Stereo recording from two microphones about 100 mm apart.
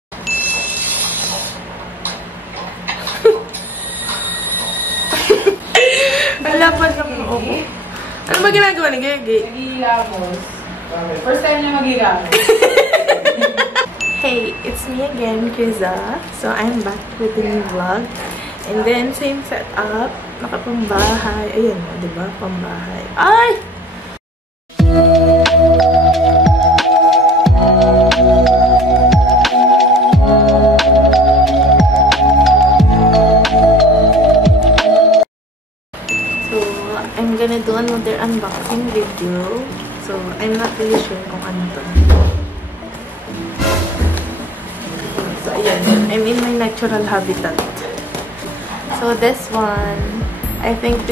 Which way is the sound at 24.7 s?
Centre (ahead or behind).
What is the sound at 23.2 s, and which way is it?
Speech, 5° left (ahead or behind).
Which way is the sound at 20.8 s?
15° right (ahead or behind).